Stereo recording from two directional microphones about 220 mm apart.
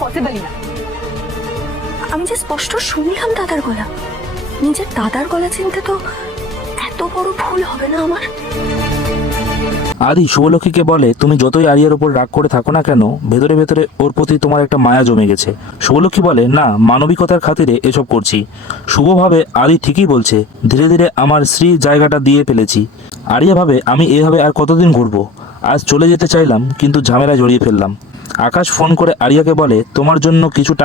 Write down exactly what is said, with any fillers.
পসিবলই না। আমি যে স্পষ্ট শুনলাম দাদার গলা, নিজের দাদার গলা চিনতে তো এত বড় ভুল হবে না আমার। আদি শুভলক্ষীকে বলে, তুমি যতই আরিয়ার উপর রাগ করে থাকো না কেন, ভেতরে ভেতরে ওর প্রতি তোমার একটা মায়া জমে গেছে। শুভলক্ষী বলে, না, মানবিকতার খাতিরে এসব করছি। শুভ ভাবে আদি ঠিকই বলছে, ধীরে ধীরে আমার স্ত্রীর জায়গাটা দিয়ে ফেলেছি। আরিয়া ভাবে, আমি এভাবে আর কতদিন ঘুরবো। আজ চলে যেতে চাইলাম, কিন্তু ঝামেলা জড়িয়ে ফেললাম। আকাশ ফোন করে আরিয়াকে বলে, তোমার জন্য কিছু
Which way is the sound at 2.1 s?
Centre (ahead or behind).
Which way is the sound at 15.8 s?
25° left (ahead or behind).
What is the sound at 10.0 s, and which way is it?
Speech, 25° left (ahead or behind).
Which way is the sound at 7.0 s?
Centre (ahead or behind).